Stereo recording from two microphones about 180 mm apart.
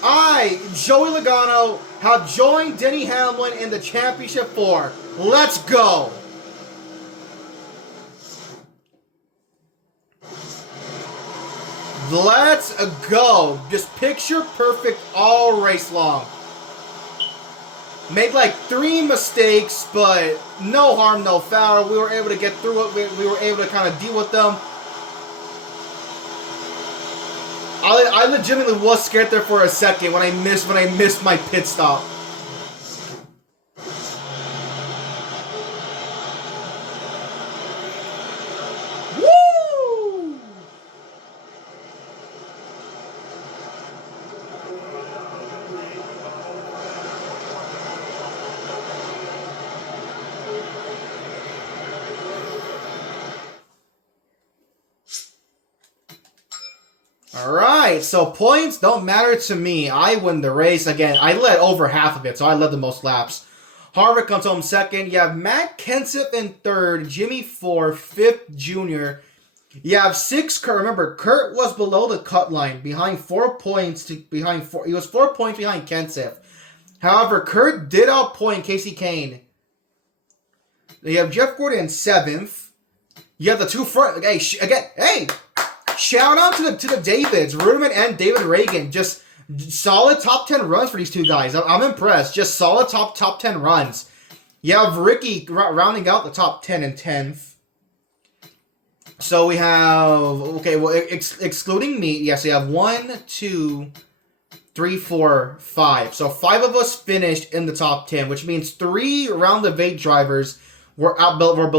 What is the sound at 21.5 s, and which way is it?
Speech, 55° right (ahead or behind).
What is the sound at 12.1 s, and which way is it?
Speech, 55° right (ahead or behind).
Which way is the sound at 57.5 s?
55° right (ahead or behind).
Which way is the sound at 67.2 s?
50° right (ahead or behind).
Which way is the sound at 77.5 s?
55° right (ahead or behind).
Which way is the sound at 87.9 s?
55° right (ahead or behind).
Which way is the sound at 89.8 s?
55° right (ahead or behind).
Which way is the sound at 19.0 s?
55° right (ahead or behind).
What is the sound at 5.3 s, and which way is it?
Speech, 60° right (ahead or behind).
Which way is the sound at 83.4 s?
55° right (ahead or behind).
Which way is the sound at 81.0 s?
55° right (ahead or behind).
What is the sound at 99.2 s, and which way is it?
Speech, 55° right (ahead or behind).